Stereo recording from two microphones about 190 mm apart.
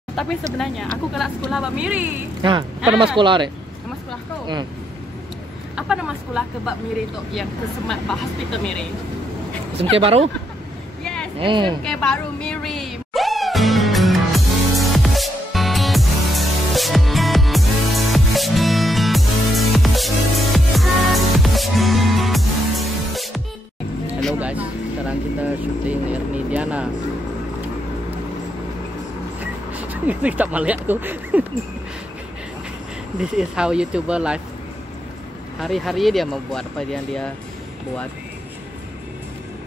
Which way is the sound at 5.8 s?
5° right (ahead or behind).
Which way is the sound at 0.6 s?
Centre (ahead or behind).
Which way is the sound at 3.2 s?
25° right (ahead or behind).